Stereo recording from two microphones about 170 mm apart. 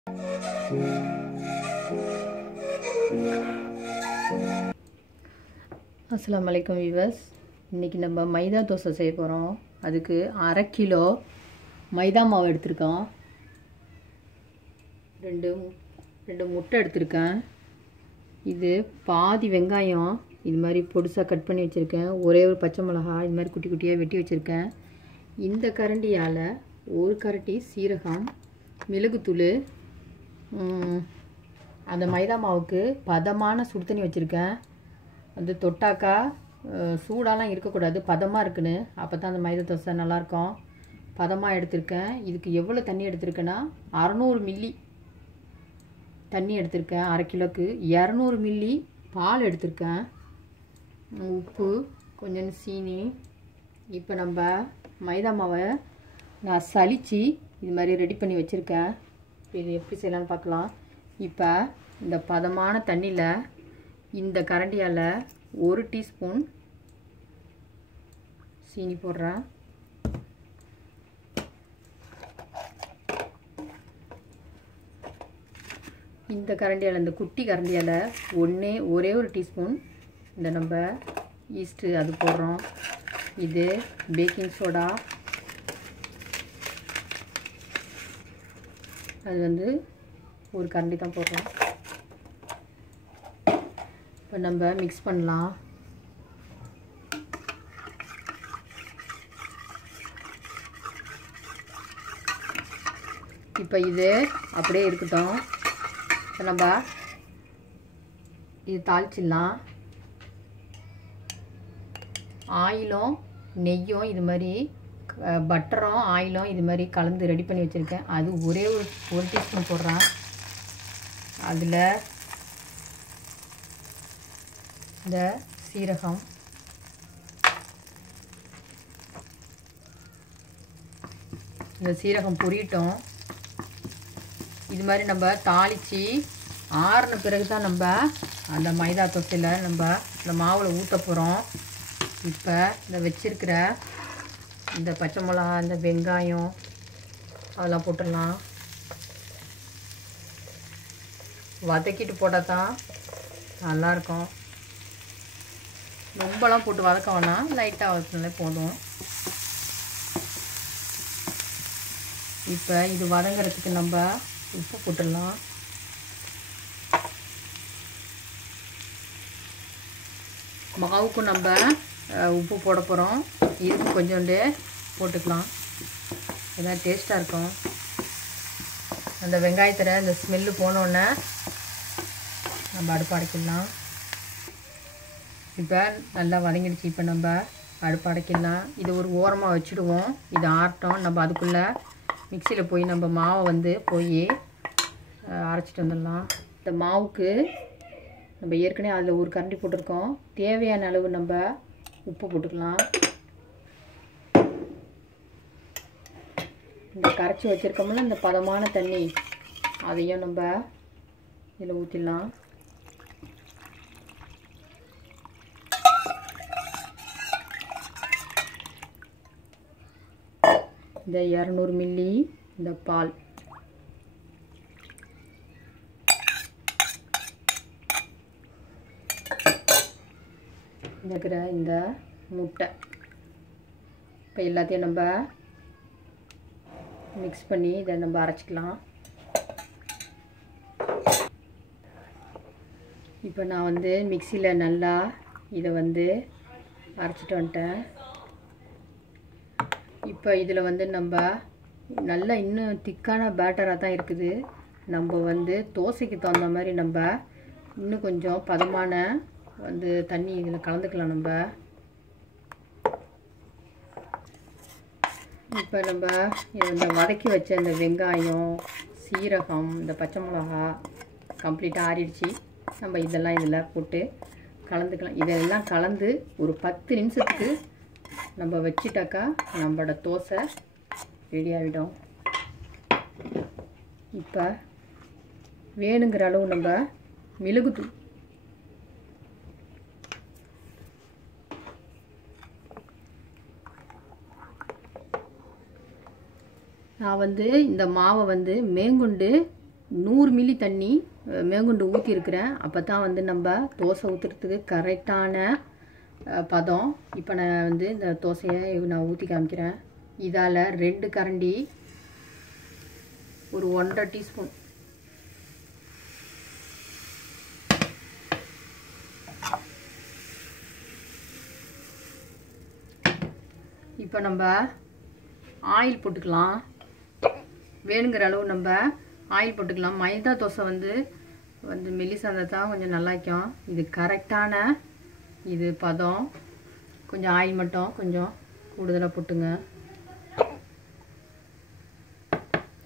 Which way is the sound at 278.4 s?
75° right (ahead or behind).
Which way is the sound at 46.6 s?
50° right (ahead or behind).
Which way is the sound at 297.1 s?
70° right (ahead or behind).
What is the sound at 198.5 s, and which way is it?
Speech, 85° right.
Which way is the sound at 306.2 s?
70° right (ahead or behind).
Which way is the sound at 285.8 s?
85° right.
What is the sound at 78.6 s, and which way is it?
A woman's voice, 70° right (ahead or behind).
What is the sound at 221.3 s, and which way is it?
Speech, 70° right (ahead or behind).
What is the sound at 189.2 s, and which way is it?
Speech, 75° right (ahead or behind).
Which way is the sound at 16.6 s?
70° right (ahead or behind).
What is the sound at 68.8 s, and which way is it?
A woman's voice, 75° right (ahead or behind).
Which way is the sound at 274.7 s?
90° right.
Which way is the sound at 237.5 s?
75° right (ahead or behind).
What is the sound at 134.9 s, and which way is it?
Frying, 70° right (ahead or behind).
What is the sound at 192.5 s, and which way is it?
Speech, 75° right (ahead or behind).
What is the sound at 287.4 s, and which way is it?
Speech, 90° right.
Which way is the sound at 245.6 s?
90° right.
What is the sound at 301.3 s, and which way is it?
Speech, 80° right.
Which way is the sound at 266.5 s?
80° right.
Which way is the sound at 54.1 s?
55° right (ahead or behind).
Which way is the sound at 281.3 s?
90° right.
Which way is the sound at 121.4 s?
60° right (ahead or behind).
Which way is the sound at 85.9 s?
35° right (ahead or behind).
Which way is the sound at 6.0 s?
50° right (ahead or behind).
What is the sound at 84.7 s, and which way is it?
A woman's voice, 75° right (ahead or behind).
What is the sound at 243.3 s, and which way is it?
A woman's voice, 70° right (ahead or behind).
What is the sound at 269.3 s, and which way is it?
Speech, 90° right.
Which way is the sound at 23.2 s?
70° right (ahead or behind).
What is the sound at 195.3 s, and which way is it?
Speech, 70° right (ahead or behind).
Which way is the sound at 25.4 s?
60° right (ahead or behind).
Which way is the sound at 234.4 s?
65° right (ahead or behind).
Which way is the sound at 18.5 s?
60° right (ahead or behind).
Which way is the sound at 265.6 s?
85° right.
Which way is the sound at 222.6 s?
90° right.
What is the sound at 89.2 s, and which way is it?
A woman's voice, 75° right (ahead or behind).